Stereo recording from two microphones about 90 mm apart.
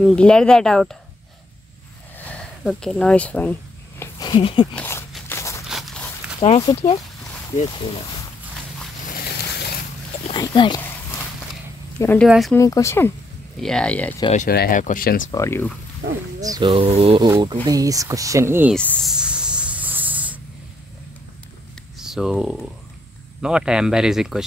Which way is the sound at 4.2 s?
70° left (ahead or behind).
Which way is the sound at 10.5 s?
60° left (ahead or behind).